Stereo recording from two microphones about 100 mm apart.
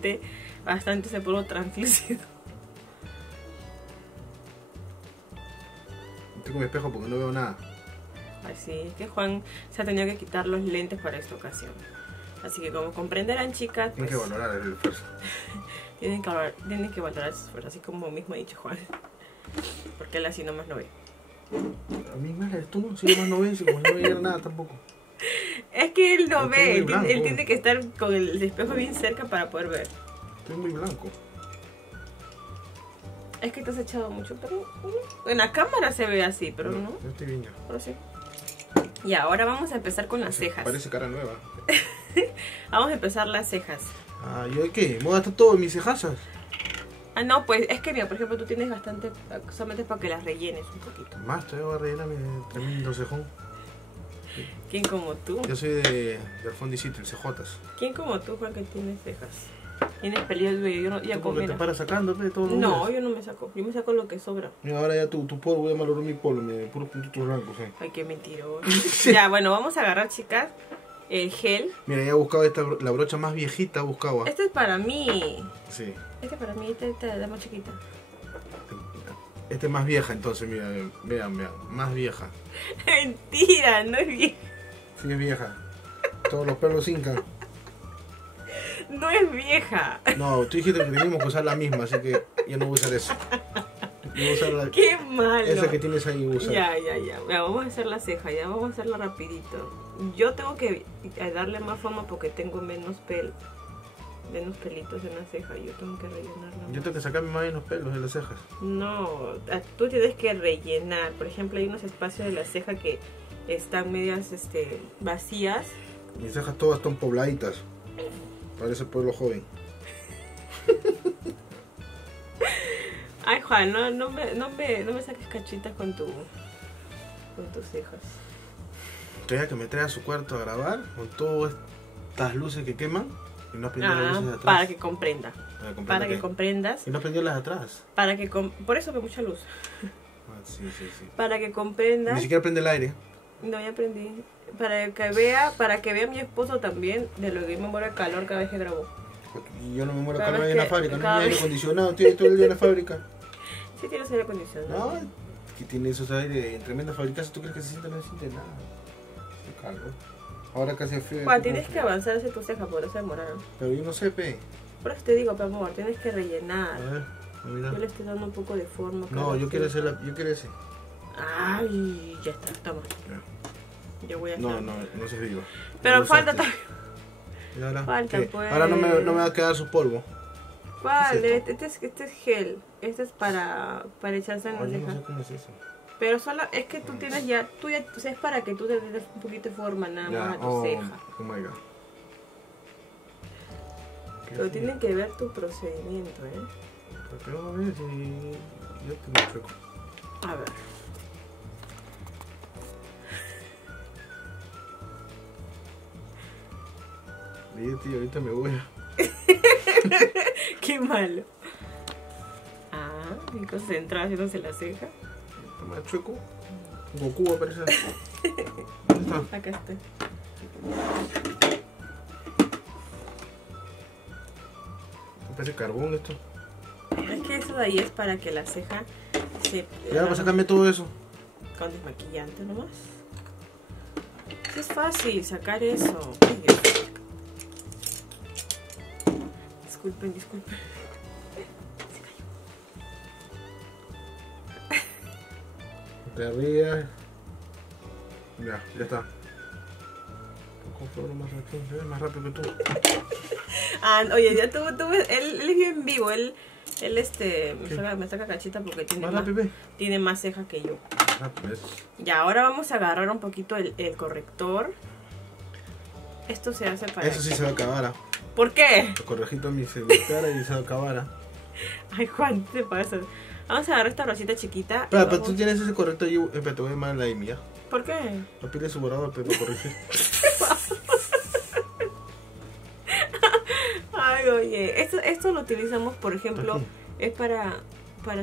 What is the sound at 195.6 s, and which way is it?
Speech, 15° right (ahead or behind).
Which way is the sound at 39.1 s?
25° right (ahead or behind).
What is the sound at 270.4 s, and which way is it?
Speech, 15° left (ahead or behind).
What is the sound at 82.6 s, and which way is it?
A woman's voice, 20° right (ahead or behind).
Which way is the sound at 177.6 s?
5° left (ahead or behind).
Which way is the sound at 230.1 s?
5° left (ahead or behind).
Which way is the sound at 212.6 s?
10° right (ahead or behind).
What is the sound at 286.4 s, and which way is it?
Speech, 25° right (ahead or behind).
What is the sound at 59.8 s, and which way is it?
Speech, 10° right (ahead or behind).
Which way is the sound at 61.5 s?
10° left (ahead or behind).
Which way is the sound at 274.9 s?
5° left (ahead or behind).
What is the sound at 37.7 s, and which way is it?
Speech, 25° right (ahead or behind).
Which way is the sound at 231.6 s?
25° right (ahead or behind).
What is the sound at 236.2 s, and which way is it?
Speech, 5° right (ahead or behind).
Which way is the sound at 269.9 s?
15° right (ahead or behind).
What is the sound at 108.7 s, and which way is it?
Speech, 20° right (ahead or behind).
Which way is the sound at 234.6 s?
25° right (ahead or behind).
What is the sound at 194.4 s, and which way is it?
Speech, 25° right (ahead or behind).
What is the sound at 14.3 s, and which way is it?
Speech, 5° left (ahead or behind).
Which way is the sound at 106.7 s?
15° left (ahead or behind).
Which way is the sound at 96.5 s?
15° right (ahead or behind).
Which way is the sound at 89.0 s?
15° right (ahead or behind).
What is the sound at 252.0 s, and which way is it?
Speech, 10° left (ahead or behind).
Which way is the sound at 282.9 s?
15° right (ahead or behind).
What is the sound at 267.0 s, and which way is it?
Speech, 5° left (ahead or behind).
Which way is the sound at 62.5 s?
20° right (ahead or behind).